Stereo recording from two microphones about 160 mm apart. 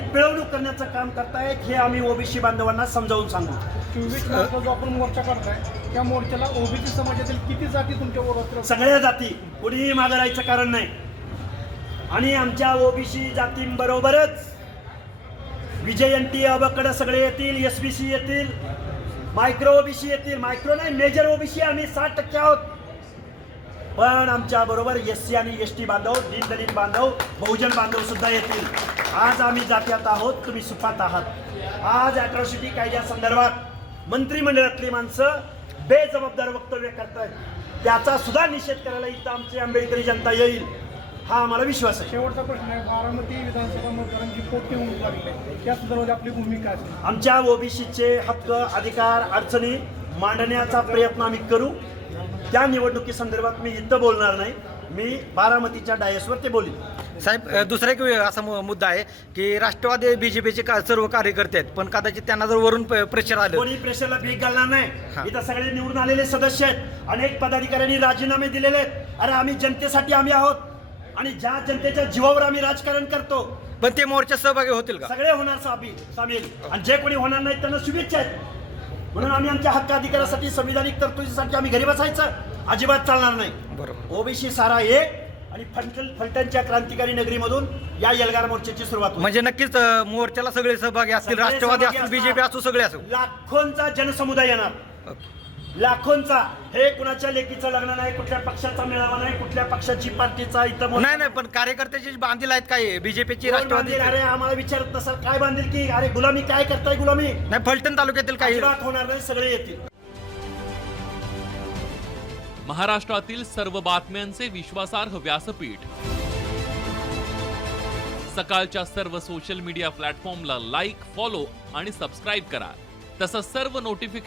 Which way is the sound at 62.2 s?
20° right (ahead or behind).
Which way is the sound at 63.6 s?
30° right (ahead or behind).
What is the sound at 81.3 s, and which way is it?
A man's voice, 30° right (ahead or behind).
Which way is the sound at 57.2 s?
15° right (ahead or behind).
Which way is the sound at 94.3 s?
25° right (ahead or behind).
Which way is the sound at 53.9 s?
25° right (ahead or behind).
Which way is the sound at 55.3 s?
25° right (ahead or behind).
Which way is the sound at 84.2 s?
30° right (ahead or behind).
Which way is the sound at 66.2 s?
30° right (ahead or behind).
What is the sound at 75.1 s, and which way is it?
A man's voice, 30° right (ahead or behind).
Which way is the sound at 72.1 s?
30° right (ahead or behind).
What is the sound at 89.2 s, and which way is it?
A man's voice, 10° right (ahead or behind).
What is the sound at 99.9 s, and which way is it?
Speech, 30° right (ahead or behind).